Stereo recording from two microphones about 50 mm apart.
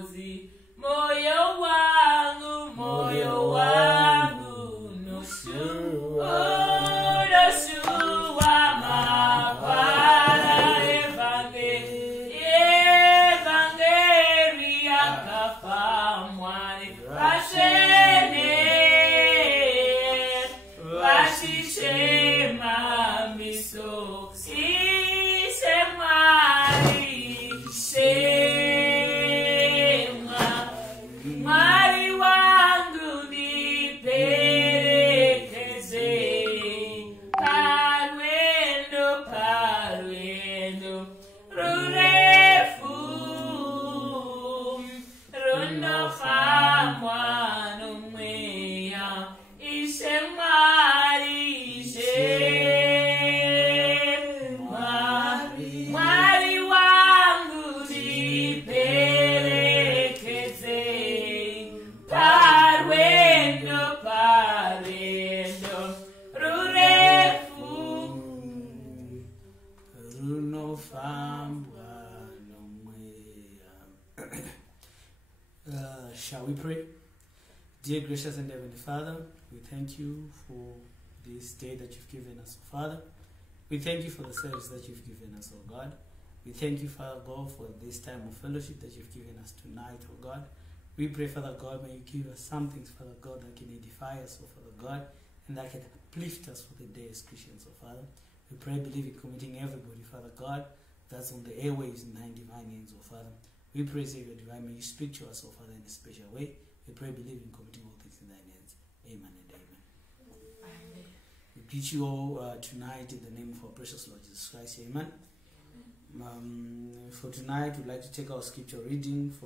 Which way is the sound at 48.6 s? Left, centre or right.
Centre.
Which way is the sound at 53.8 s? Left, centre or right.
Centre.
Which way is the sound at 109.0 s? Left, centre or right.
Centre.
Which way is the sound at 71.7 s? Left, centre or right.
Centre.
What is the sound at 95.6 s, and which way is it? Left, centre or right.
A man's voice, centre.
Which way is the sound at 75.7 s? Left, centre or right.
Centre.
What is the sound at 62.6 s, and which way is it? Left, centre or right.
Singing, centre.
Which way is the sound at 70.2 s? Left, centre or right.
Centre.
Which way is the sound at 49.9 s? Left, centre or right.
Centre.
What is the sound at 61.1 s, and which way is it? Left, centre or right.
Chant, centre.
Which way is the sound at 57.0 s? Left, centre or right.
Centre.